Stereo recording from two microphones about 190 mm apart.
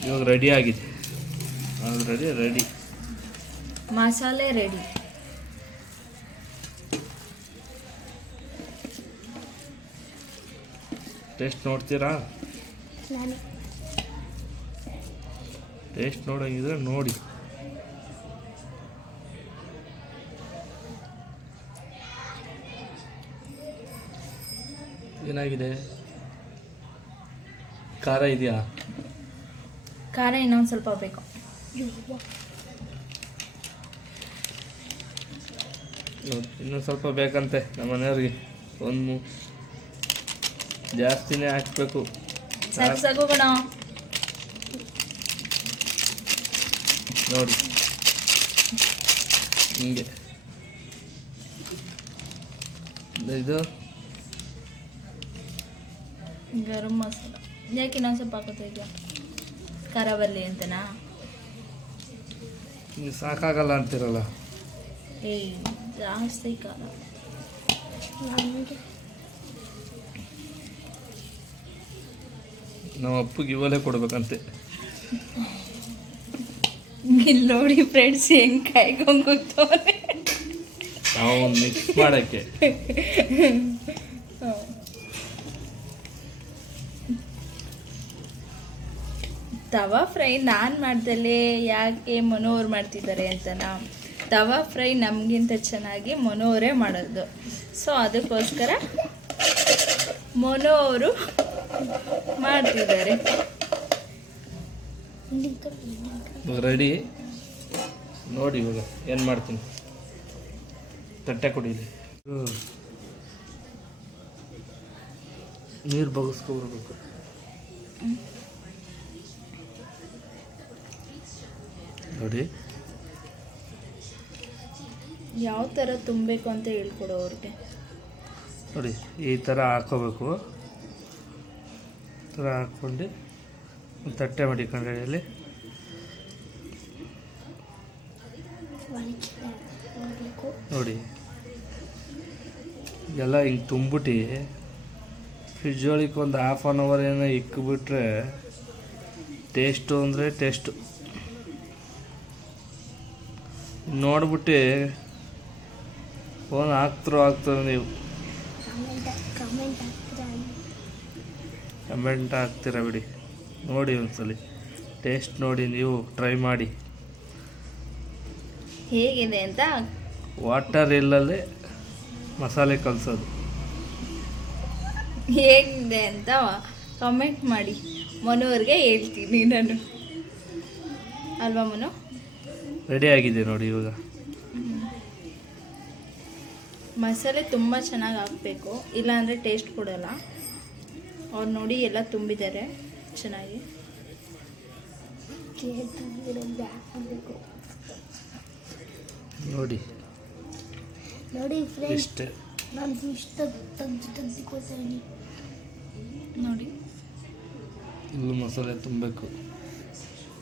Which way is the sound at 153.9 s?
5° left (ahead or behind).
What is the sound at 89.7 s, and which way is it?
A woman's voice, 15° right (ahead or behind).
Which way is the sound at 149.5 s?
5° left (ahead or behind).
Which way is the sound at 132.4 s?
5° left (ahead or behind).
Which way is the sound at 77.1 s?
15° right (ahead or behind).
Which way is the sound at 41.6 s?
15° right (ahead or behind).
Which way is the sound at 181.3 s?
15° right (ahead or behind).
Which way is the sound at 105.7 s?
30° left (ahead or behind).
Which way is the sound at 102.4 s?
10° right (ahead or behind).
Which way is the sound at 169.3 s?
20° right (ahead or behind).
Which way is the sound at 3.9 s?
20° right (ahead or behind).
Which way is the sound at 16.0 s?
Centre (ahead or behind).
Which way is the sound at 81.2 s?
Centre (ahead or behind).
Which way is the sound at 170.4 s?
Centre (ahead or behind).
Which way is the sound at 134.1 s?
5° left (ahead or behind).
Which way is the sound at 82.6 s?
10° right (ahead or behind).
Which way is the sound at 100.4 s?
10° right (ahead or behind).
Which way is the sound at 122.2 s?
Centre (ahead or behind).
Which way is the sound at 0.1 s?
Centre (ahead or behind).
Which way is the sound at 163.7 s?
10° left (ahead or behind).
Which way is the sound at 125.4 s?
20° right (ahead or behind).